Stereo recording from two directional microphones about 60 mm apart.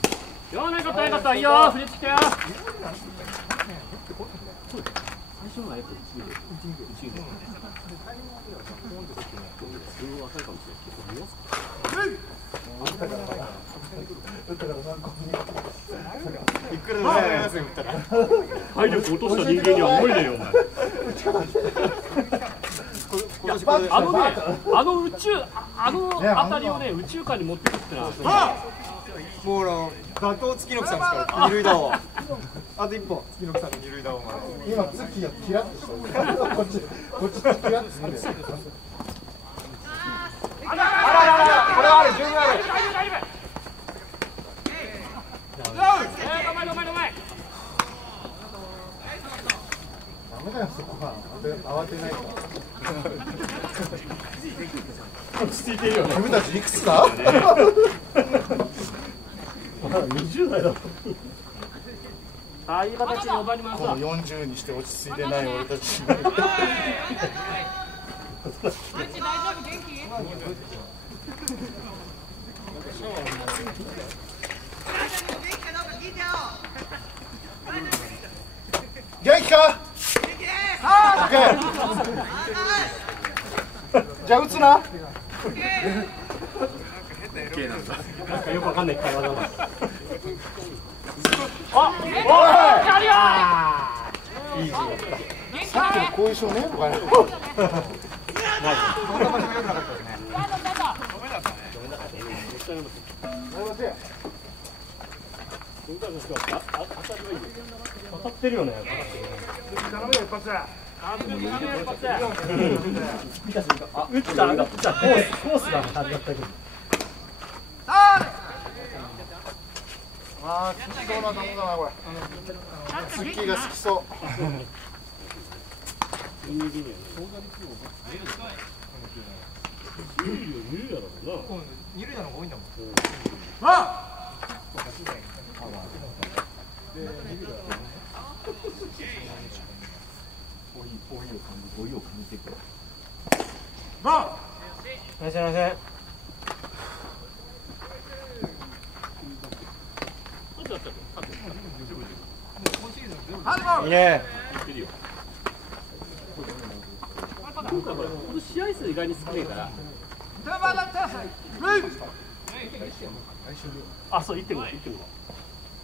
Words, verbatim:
よー、よかったよかった、いいよ、振り付けよ。最初のはやっぱりいちミリ、いちミリ。それは赤いかもしれないけど、見ますか。打ったから参考に。いくらでもやりますよ、打ったら。体力落とした人間には思えねえよ、お前。あのね、あの宇宙、あのあたりをね、宇宙間に持ってくってのは。もうあの打倒月の木さんですから、二塁打を。あと一本、月の木さんの二塁打を。今月がキラッとした。こっち、こっちキラッとする。あらららら、これはある、十分ある。大丈夫大丈夫。ええ、止め止め止め。ダメだよ、そこは慌てないと。落ち着いてるよね。君たちいくつだ？にじゅう代だと。ああいう形で奪います。このよんじゅうにして落ち着いてない俺たち。大丈夫、元気？元気か？オッケー。じゃあ打つな。オッケーなんだ。なんかよくわかんない会話だな。あ、おい。いい字だった。さっきの後遺症ね、お前。ない。そんな場所も良くなかったですね。ダメだったね。ダメだったね。今回の人は当たりはいいよ。当たってるよね。頼むよ一発。あ、打った打ったコースコースが当たったけど。ああ、好きそうな球だなこれ。スッキーが好きそう。二塁打の方が多いんだもん。あ。老いを感じ、老いを感じてくる。まあ。いらっしゃいませ。いいね。今回これ、この試合数意外に少ないから。あ、そう、いってんご、いってんご。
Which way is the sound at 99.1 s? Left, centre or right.
Left.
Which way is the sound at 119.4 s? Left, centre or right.
Left.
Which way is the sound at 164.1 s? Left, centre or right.
Left.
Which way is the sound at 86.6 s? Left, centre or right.
Left.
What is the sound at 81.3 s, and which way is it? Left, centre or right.
Chatter, left.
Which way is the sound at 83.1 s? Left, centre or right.
Left.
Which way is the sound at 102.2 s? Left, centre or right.
Left.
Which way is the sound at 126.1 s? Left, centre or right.
Left.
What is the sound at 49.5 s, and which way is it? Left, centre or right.
Mechanisms, left.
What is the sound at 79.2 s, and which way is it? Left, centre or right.
Chopping, left.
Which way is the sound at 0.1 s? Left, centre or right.
Left.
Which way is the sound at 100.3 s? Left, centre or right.
Centre.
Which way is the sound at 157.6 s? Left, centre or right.
Centre.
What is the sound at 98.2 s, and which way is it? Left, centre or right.
Run, left.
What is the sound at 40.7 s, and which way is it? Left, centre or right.
Sheep, left.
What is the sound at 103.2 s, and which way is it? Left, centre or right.
Music, left.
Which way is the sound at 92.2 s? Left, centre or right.
Left.